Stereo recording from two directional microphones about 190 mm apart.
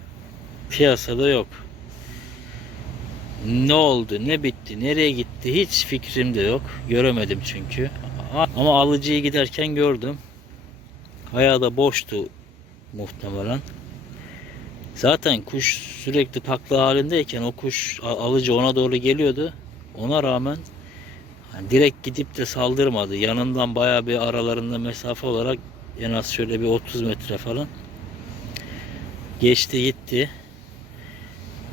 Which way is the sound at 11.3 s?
5° left (ahead or behind).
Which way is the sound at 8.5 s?
15° right (ahead or behind).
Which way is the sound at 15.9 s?
5° left (ahead or behind).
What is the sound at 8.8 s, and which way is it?
Speech, centre (ahead or behind).